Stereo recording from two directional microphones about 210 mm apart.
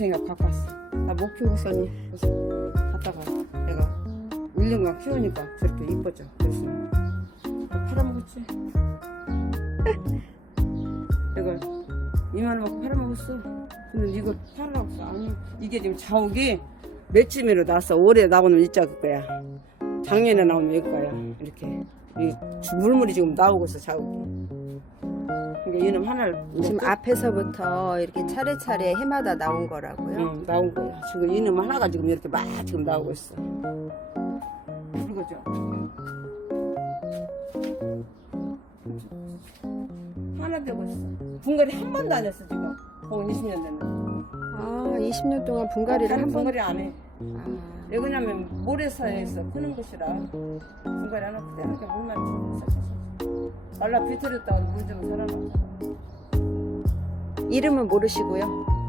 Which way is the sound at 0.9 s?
Centre (ahead or behind).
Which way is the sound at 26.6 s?
Centre (ahead or behind).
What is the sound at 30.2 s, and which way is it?
Speech, 35° right (ahead or behind).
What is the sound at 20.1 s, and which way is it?
Speech, 40° right (ahead or behind).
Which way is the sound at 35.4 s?
Centre (ahead or behind).